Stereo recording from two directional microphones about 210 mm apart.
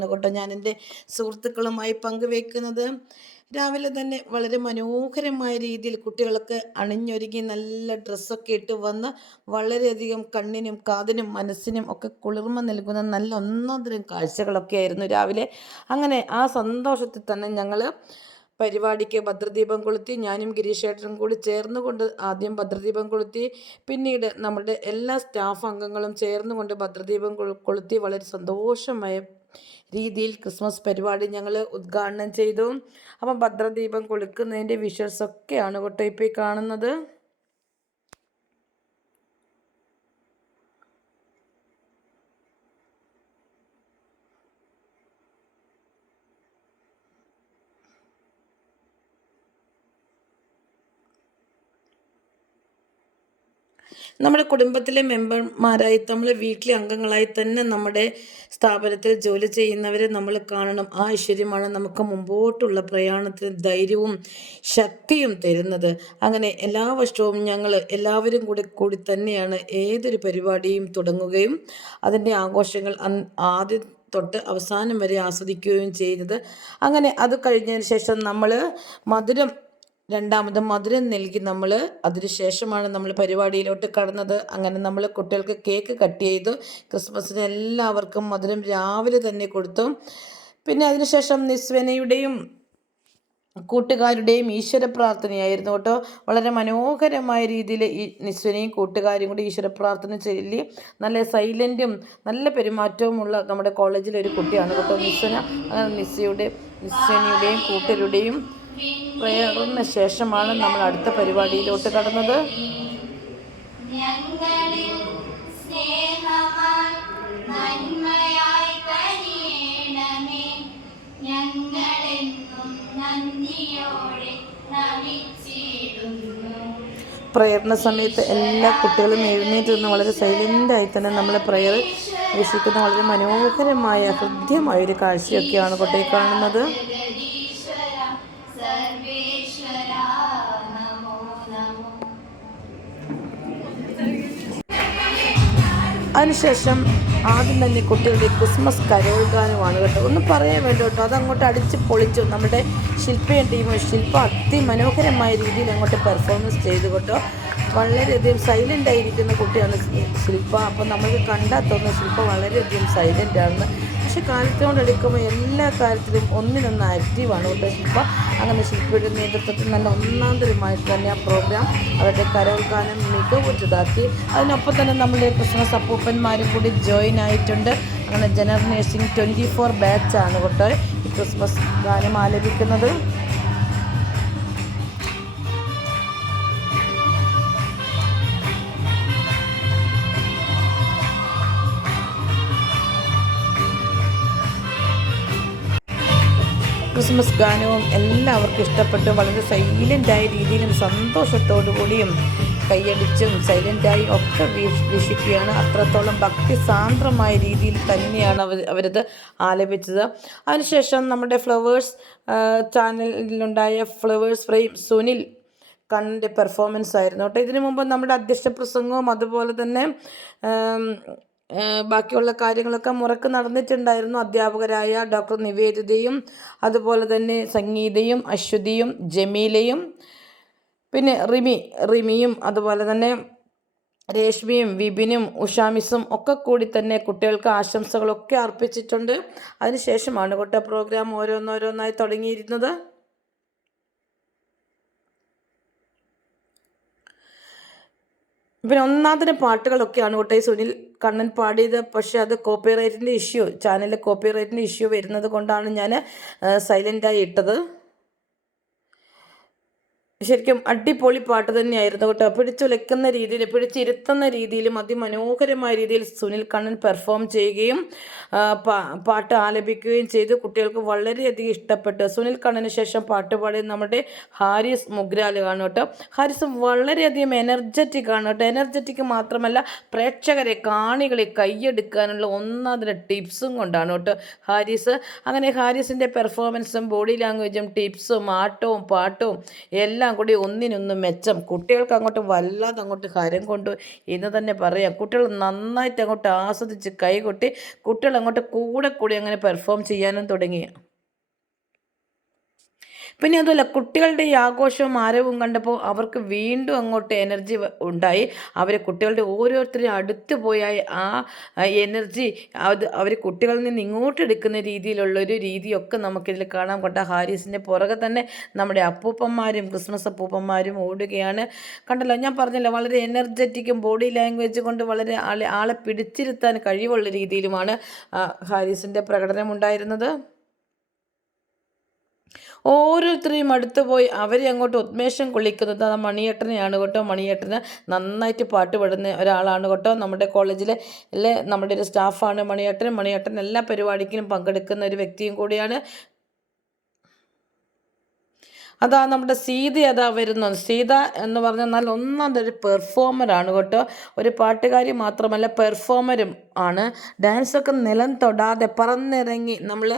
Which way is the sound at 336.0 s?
Centre (ahead or behind).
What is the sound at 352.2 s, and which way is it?
Speech, 20° right (ahead or behind).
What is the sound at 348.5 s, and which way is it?
Speech, centre (ahead or behind).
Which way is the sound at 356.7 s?
20° right (ahead or behind).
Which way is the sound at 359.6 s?
30° right (ahead or behind).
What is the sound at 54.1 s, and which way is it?
Speech, 30° right (ahead or behind).